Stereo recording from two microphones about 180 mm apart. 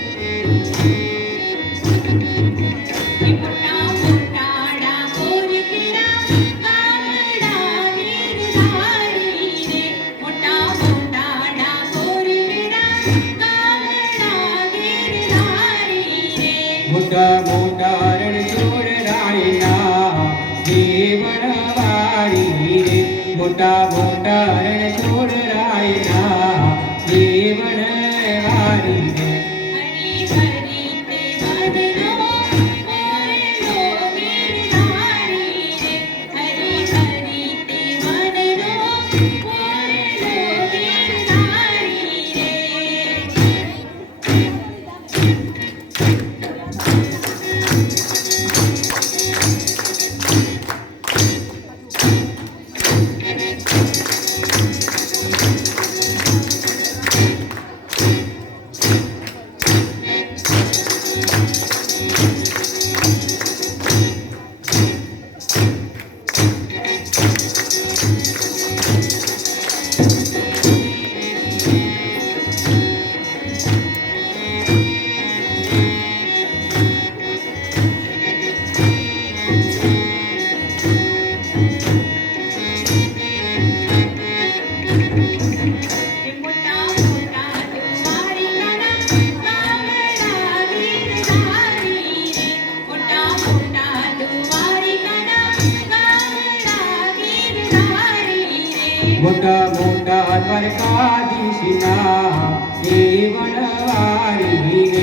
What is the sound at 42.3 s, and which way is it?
Music, 20° left (ahead or behind).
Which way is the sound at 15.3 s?
25° left (ahead or behind).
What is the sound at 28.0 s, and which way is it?
Carnatic music, 20° left (ahead or behind).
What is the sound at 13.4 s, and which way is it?
Music, 20° left (ahead or behind).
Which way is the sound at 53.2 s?
25° left (ahead or behind).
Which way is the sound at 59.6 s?
25° left (ahead or behind).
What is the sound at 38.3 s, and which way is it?
Music, 20° left (ahead or behind).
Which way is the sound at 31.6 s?
25° left (ahead or behind).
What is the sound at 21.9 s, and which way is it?
Music, 20° left (ahead or behind).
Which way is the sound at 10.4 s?
20° left (ahead or behind).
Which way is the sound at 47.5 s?
20° left (ahead or behind).